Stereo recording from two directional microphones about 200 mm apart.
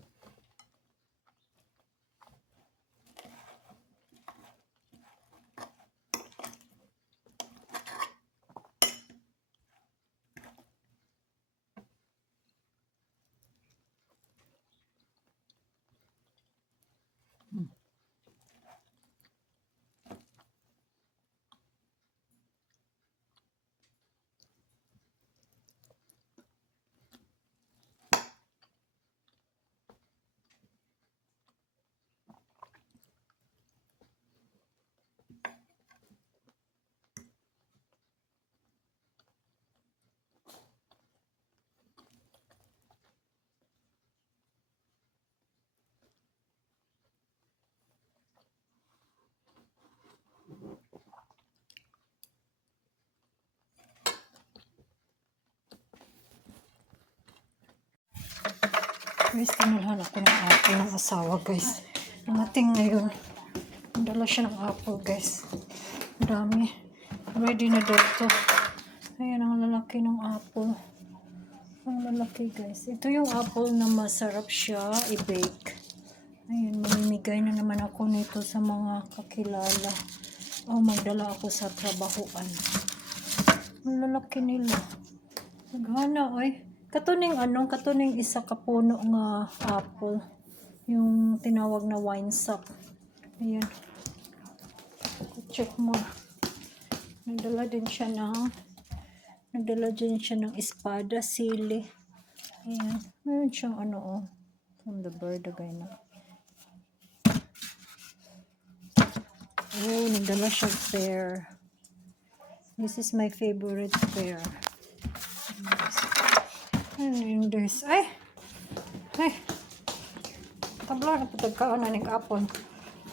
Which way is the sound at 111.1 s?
5° left (ahead or behind).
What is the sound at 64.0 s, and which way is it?
Speech, centre (ahead or behind).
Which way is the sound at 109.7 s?
5° right (ahead or behind).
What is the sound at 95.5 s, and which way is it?
Speech, centre (ahead or behind).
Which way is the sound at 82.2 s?
Centre (ahead or behind).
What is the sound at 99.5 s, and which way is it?
Speech, centre (ahead or behind).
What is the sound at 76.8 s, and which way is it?
Speech, centre (ahead or behind).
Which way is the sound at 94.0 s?
15° right (ahead or behind).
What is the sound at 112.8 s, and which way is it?
Speech, 10° left (ahead or behind).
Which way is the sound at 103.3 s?
5° left (ahead or behind).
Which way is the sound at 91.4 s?
5° left (ahead or behind).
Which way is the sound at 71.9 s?
10° left (ahead or behind).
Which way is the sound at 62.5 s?
Centre (ahead or behind).